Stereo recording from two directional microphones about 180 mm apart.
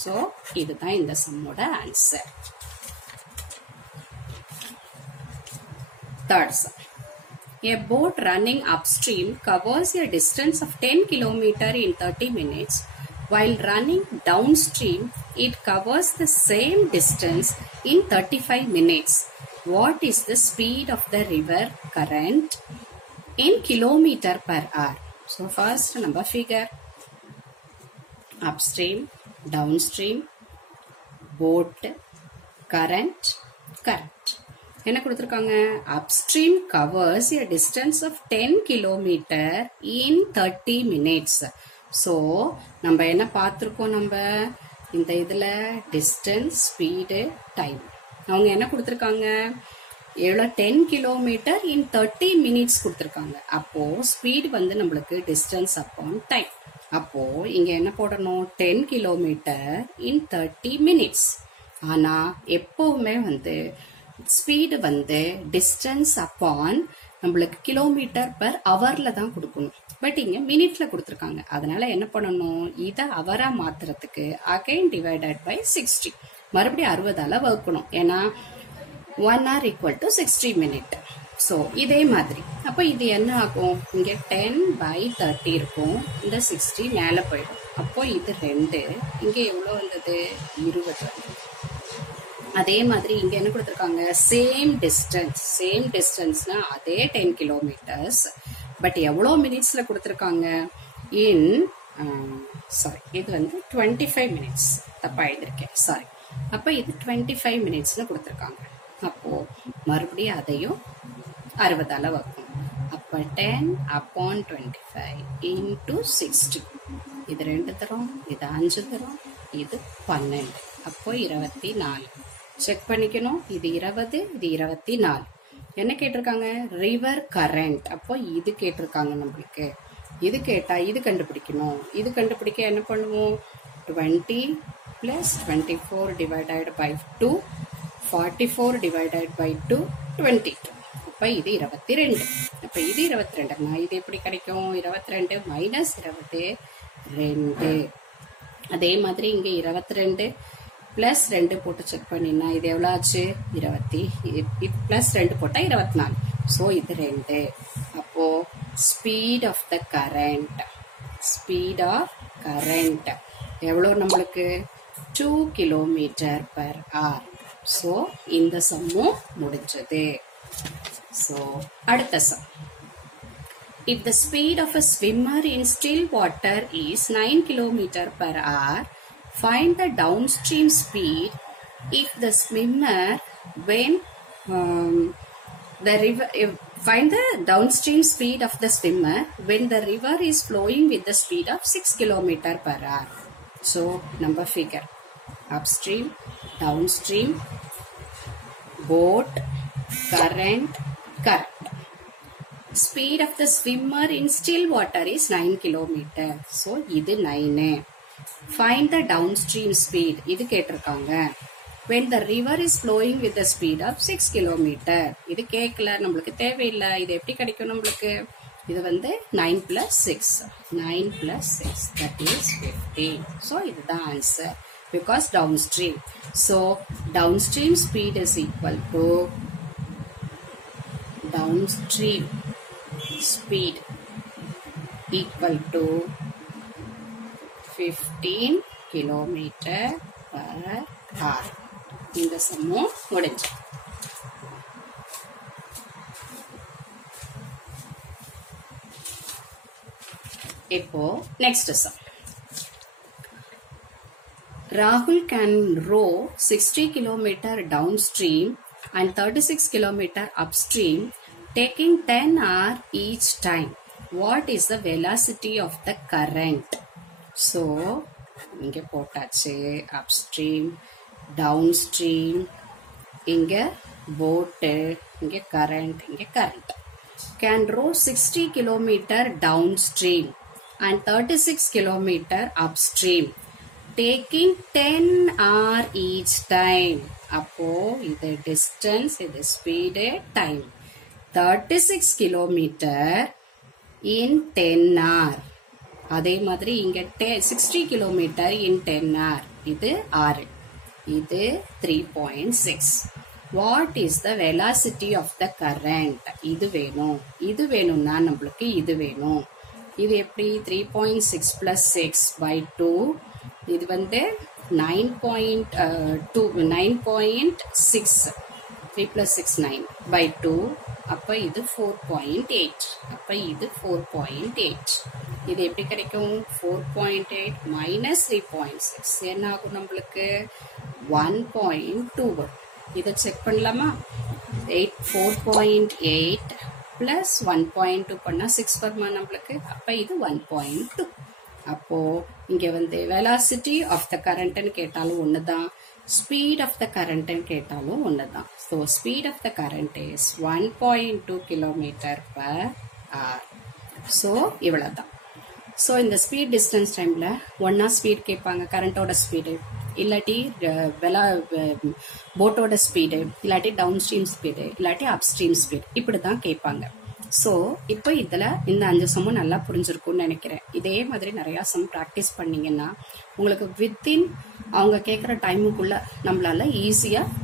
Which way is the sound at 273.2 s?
45° right (ahead or behind).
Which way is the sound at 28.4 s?
45° right (ahead or behind).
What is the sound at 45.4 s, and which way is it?
Speech, 45° right (ahead or behind).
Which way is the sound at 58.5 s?
50° right (ahead or behind).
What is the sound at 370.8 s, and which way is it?
A woman's voice, 45° right (ahead or behind).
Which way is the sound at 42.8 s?
45° right (ahead or behind).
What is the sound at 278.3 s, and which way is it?
A woman's voice, 55° right (ahead or behind).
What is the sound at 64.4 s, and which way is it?
A woman's voice, 50° right (ahead or behind).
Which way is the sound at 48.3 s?
50° right (ahead or behind).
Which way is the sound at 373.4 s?
45° right (ahead or behind).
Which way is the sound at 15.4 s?
55° right (ahead or behind).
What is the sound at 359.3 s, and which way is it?
A woman's voice, 45° right (ahead or behind).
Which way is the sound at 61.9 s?
45° right (ahead or behind).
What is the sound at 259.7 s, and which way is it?
Speech, 60° right (ahead or behind).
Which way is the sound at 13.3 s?
55° right (ahead or behind).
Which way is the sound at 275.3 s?
45° right (ahead or behind).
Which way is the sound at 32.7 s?
45° right (ahead or behind).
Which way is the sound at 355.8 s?
45° right (ahead or behind).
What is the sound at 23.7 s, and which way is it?
Speech, 55° right (ahead or behind).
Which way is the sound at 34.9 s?
55° right (ahead or behind).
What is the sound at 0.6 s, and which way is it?
Speech, 40° right (ahead or behind).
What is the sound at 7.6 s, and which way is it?
A woman's voice, 55° right (ahead or behind).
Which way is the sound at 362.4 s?
45° right (ahead or behind).